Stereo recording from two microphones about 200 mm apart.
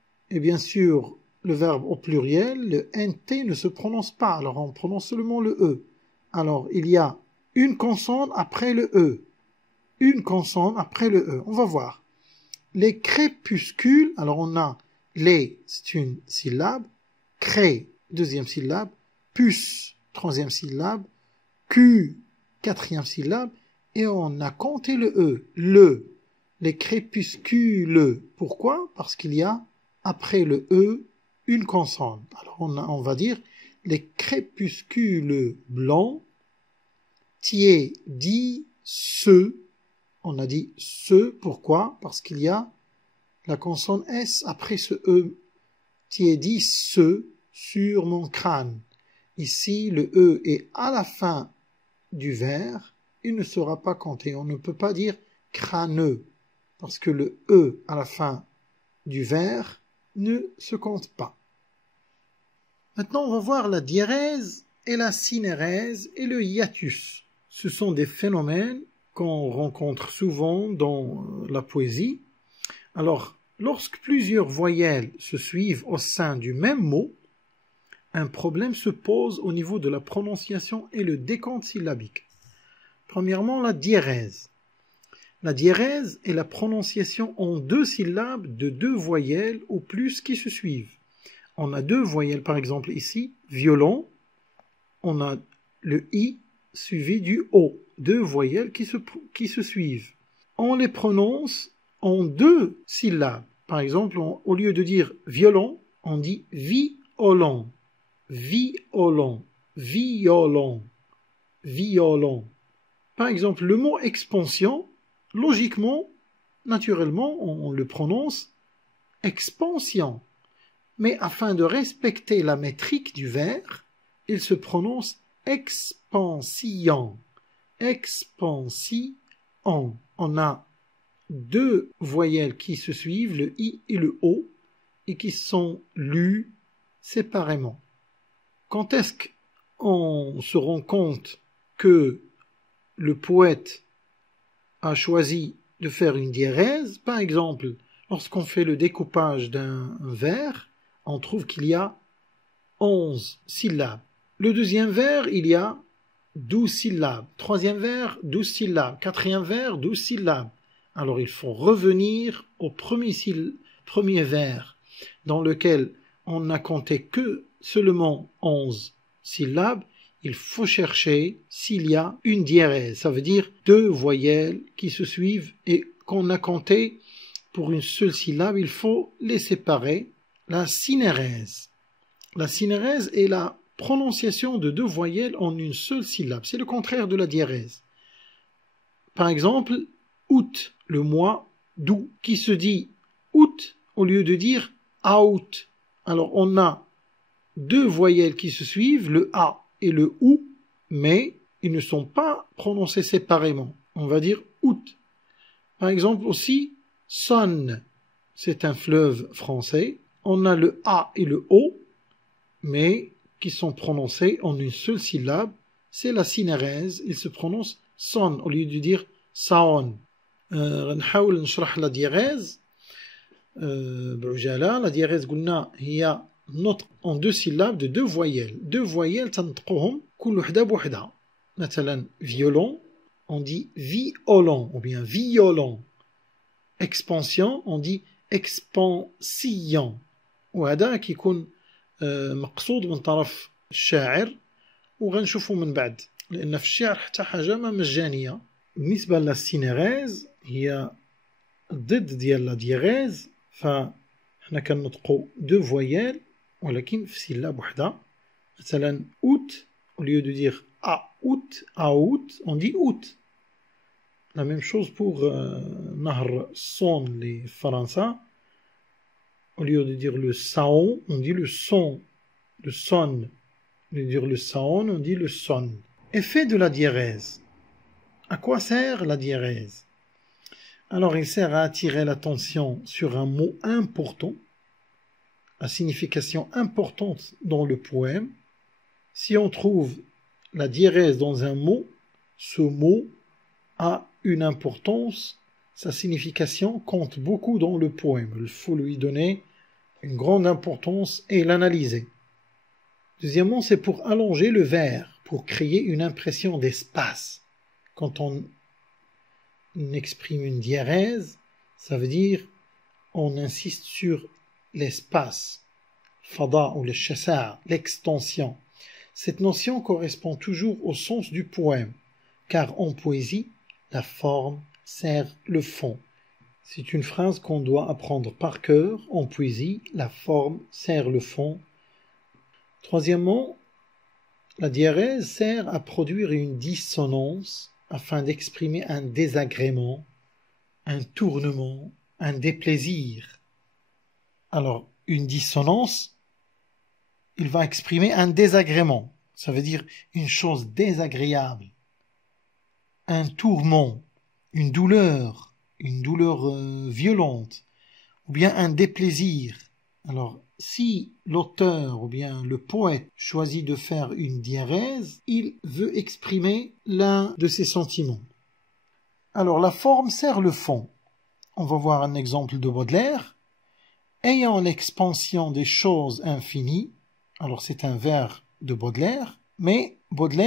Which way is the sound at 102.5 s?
10° right (ahead or behind).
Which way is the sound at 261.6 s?
5° right (ahead or behind).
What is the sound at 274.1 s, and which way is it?
Speech, 5° right (ahead or behind).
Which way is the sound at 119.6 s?
25° right (ahead or behind).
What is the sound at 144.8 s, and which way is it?
Speech, 25° right (ahead or behind).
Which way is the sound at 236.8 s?
15° right (ahead or behind).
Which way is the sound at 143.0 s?
25° right (ahead or behind).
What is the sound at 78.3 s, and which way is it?
Speech, 25° right (ahead or behind).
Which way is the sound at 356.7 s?
40° left (ahead or behind).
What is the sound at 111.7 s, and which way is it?
Speech, 25° right (ahead or behind).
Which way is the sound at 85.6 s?
15° right (ahead or behind).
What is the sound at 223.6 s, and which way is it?
Speech, 20° right (ahead or behind).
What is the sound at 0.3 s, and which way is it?
Speech, 15° right (ahead or behind).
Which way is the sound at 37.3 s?
20° right (ahead or behind).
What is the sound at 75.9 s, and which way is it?
Speech, 10° right (ahead or behind).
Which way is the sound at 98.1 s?
10° right (ahead or behind).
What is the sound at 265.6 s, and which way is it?
A man's voice, 15° right (ahead or behind).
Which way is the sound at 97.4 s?
20° right (ahead or behind).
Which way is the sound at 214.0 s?
25° right (ahead or behind).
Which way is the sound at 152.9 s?
25° right (ahead or behind).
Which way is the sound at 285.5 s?
5° right (ahead or behind).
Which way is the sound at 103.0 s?
20° right (ahead or behind).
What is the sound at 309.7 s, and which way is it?
Speech, 5° right (ahead or behind).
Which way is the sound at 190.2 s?
25° right (ahead or behind).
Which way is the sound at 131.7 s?
25° right (ahead or behind).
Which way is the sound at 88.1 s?
10° right (ahead or behind).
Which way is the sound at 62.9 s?
5° left (ahead or behind).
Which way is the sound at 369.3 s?
15° left (ahead or behind).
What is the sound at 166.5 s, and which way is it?
Speech, 25° right (ahead or behind).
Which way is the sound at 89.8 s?
20° right (ahead or behind).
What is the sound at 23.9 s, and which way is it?
Speech, 20° right (ahead or behind).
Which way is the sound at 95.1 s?
10° right (ahead or behind).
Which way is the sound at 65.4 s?
20° right (ahead or behind).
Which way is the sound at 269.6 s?
10° right (ahead or behind).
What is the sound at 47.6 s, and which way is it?
Speech, 20° right (ahead or behind).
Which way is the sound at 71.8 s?
30° right (ahead or behind).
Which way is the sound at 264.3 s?
5° right (ahead or behind).